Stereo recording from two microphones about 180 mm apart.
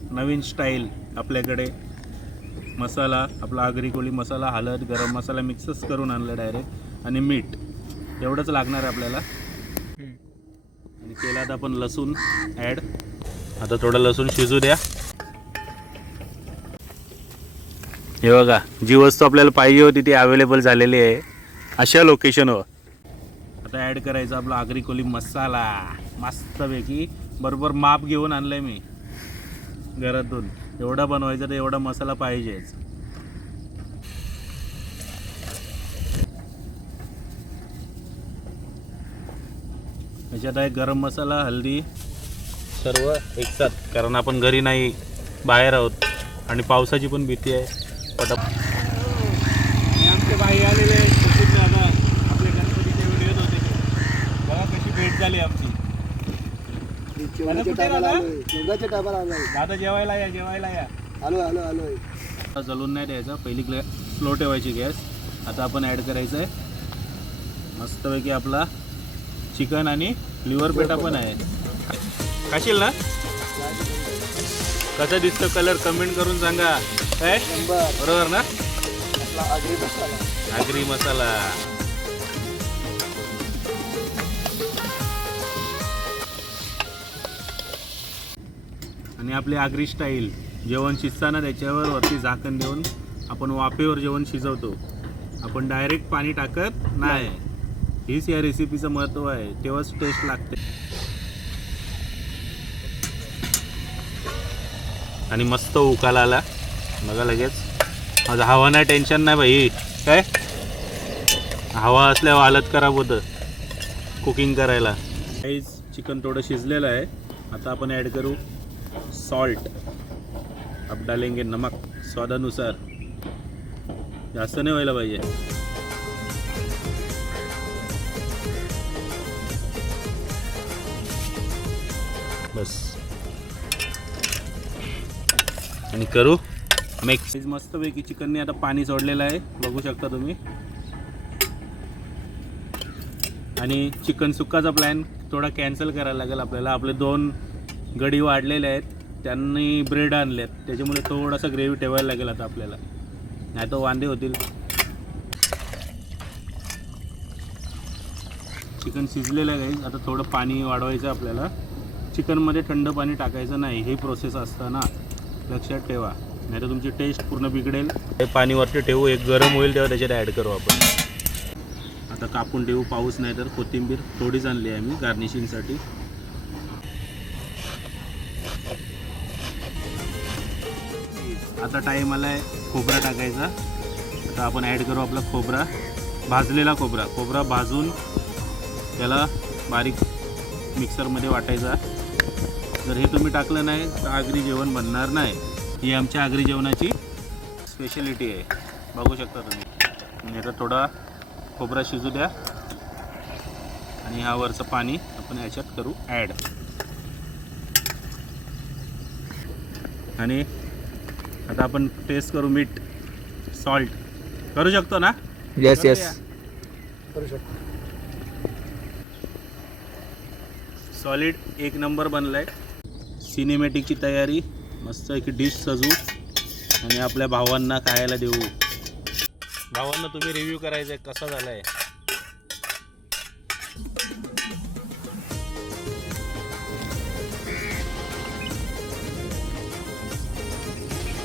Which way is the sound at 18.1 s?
5° right (ahead or behind).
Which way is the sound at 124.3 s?
Centre (ahead or behind).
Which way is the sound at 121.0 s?
Centre (ahead or behind).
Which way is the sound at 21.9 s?
15° right (ahead or behind).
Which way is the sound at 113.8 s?
Centre (ahead or behind).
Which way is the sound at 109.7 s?
Centre (ahead or behind).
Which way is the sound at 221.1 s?
Centre (ahead or behind).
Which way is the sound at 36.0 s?
Centre (ahead or behind).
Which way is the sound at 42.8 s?
Centre (ahead or behind).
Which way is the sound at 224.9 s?
Centre (ahead or behind).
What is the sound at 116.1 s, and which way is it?
Speech, 5° right (ahead or behind).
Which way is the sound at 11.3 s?
Centre (ahead or behind).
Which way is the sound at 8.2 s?
10° right (ahead or behind).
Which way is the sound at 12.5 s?
Centre (ahead or behind).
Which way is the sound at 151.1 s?
10° right (ahead or behind).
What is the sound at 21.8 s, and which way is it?
Speech, 25° right (ahead or behind).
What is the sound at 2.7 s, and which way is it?
Speech, 30° right (ahead or behind).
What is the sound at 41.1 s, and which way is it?
Speech, 20° right (ahead or behind).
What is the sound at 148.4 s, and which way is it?
Speech, 5° right (ahead or behind).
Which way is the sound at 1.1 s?
25° right (ahead or behind).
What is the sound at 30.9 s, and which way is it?
Speech, 15° right (ahead or behind).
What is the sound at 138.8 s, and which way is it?
Speech, 5° right (ahead or behind).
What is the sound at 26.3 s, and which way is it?
Speech, 15° right (ahead or behind).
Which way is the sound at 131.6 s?
Centre (ahead or behind).